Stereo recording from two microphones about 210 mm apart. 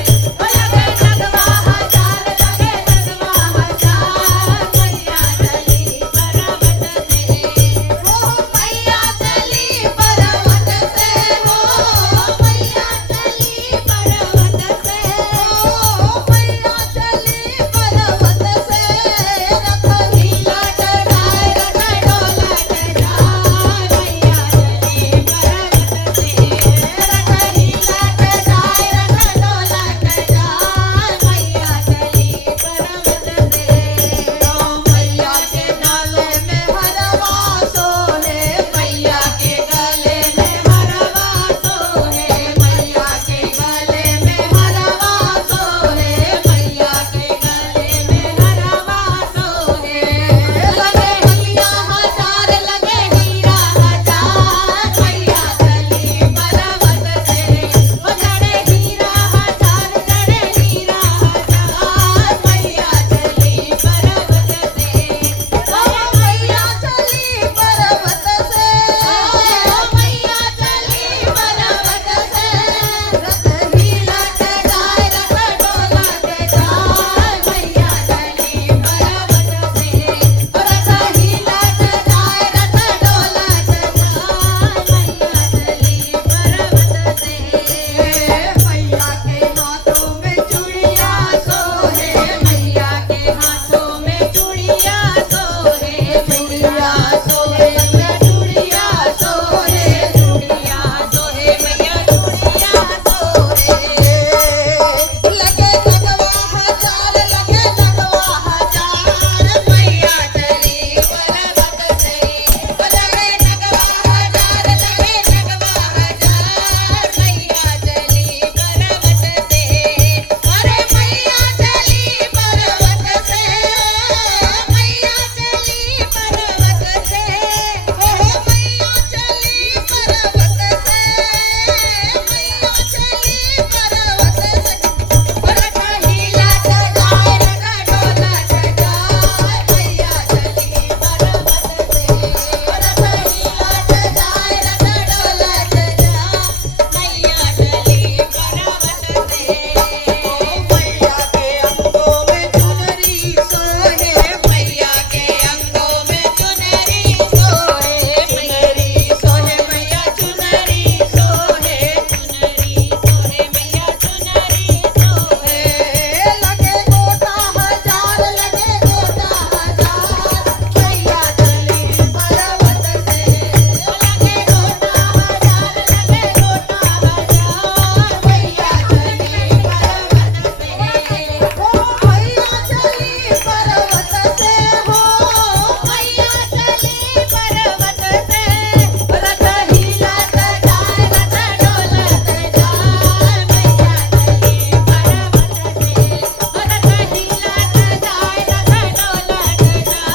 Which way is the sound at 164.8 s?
45° left (ahead or behind).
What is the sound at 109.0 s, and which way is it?
Music, 50° right (ahead or behind).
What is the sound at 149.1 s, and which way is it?
Music, 30° left (ahead or behind).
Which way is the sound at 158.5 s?
35° left (ahead or behind).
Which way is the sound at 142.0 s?
20° left (ahead or behind).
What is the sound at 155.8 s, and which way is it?
Music, 50° right (ahead or behind).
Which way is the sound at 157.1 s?
25° right (ahead or behind).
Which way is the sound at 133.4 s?
50° right (ahead or behind).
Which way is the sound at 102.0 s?
15° left (ahead or behind).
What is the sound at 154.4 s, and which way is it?
Music, 40° right (ahead or behind).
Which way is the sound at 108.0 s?
15° left (ahead or behind).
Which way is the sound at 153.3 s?
50° left (ahead or behind).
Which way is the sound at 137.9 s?
45° left (ahead or behind).